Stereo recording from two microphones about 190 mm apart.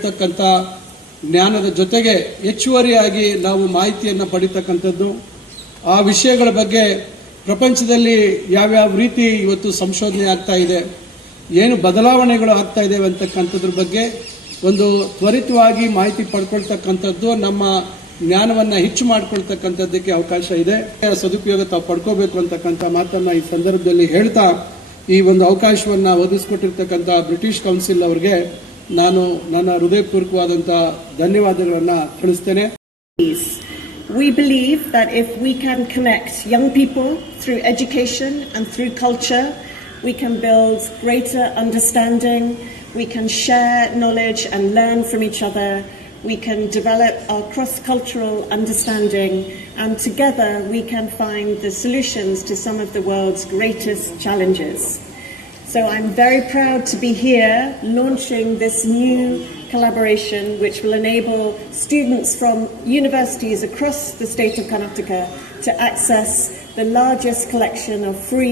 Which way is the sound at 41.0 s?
55° left (ahead or behind).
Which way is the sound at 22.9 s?
45° left (ahead or behind).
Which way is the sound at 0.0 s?
55° left (ahead or behind).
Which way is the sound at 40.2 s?
40° left (ahead or behind).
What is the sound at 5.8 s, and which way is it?
A man's voice, 55° left (ahead or behind).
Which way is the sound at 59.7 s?
50° left (ahead or behind).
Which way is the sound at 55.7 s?
50° left (ahead or behind).